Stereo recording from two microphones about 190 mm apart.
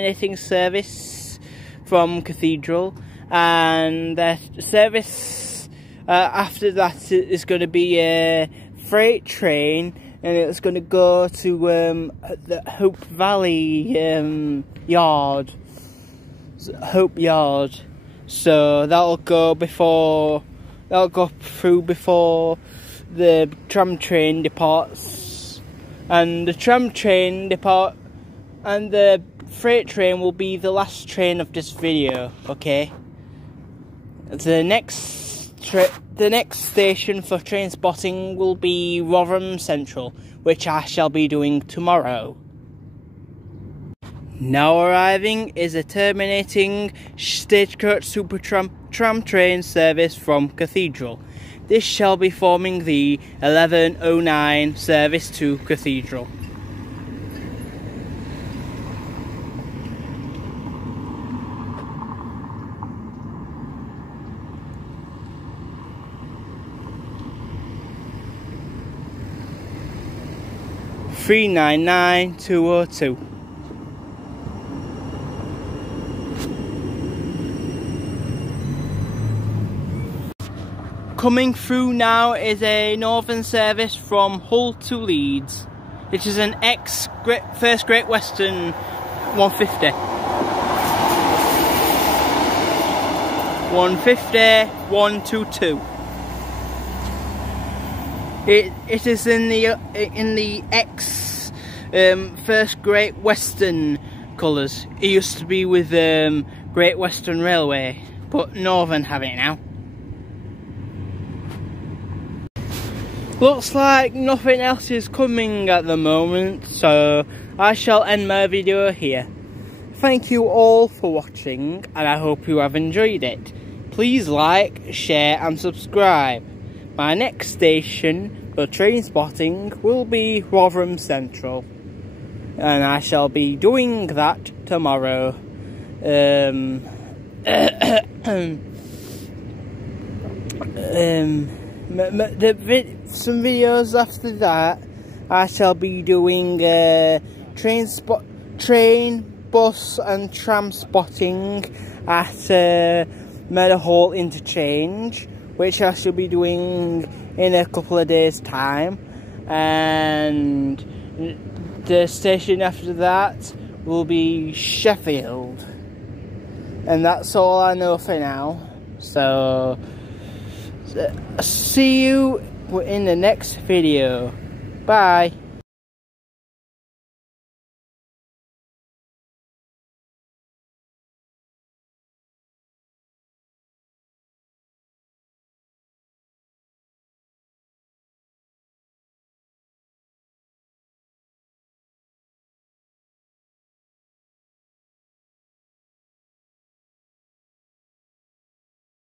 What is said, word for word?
knitting service from Cathedral, and their service uh, after that is going to be a freight train, and it's going to go to um, the Hope Valley um, Yard. Hope Yard. So that'll go before, that'll go through before the tram train departs, and the tram train depart, and the freight train will be the last train of this video. Okay. The next tra the next station for train spotting will be Rotherham Central, which I shall be doing tomorrow. Now arriving is a terminating Stagecoach Supertram tram train service from Cathedral. This shall be forming the eleven oh nine service to Cathedral. three nine nine two oh two. Coming through now is a northern service from Hull to Leeds. It is an ex Great, First Great Western one fifty. one fifty, one twenty-two. It it is in the in the ex um, First Great Western colours. It used to be with um, Great Western Railway, but Northern have it now. Looks like nothing else is coming at the moment, so I shall end my video here. Thank you all for watching, and I hope you have enjoyed it. Please like, share and subscribe. My next station for train spotting will be Rotherham Central, and I shall be doing that tomorrow. Um, um, the vid some videos after that, I shall be doing uh, train spot, train, bus and tram spotting at uh, Meadowhall Interchange, which I shall be doing in a couple of days' time, and the station after that will be Sheffield, and that's all I know for now. So see you in the next video. Bye.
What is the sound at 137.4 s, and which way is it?
Speech, 5° left (ahead or behind).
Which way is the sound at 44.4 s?
Centre (ahead or behind).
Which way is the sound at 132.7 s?
15° left (ahead or behind).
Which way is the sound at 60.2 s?
40° right (ahead or behind).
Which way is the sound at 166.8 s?
15° left (ahead or behind).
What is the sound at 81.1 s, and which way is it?
Speech, centre (ahead or behind).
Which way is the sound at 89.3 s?
5° left (ahead or behind).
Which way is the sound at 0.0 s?
10° left (ahead or behind).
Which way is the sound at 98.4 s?
5° left (ahead or behind).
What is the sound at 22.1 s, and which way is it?
Speech, 10° right (ahead or behind).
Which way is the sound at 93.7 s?
5° left (ahead or behind).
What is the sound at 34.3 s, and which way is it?
Speech, centre (ahead or behind).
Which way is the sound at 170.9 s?
5° left (ahead or behind).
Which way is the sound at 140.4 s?
10° left (ahead or behind).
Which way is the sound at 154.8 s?
15° left (ahead or behind).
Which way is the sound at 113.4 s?
Centre (ahead or behind).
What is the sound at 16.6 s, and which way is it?
Speech, 15° left (ahead or behind).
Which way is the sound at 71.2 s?
Centre (ahead or behind).